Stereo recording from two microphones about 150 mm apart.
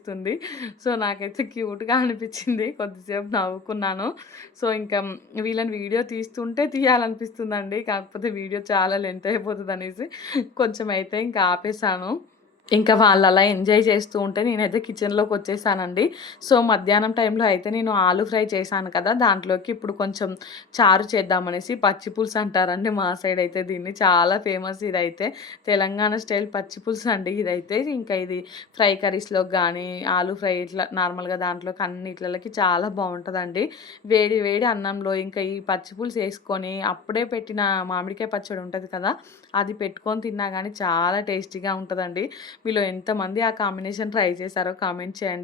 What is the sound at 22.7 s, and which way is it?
A woman's voice, 25° left (ahead or behind).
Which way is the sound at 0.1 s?
25° left (ahead or behind).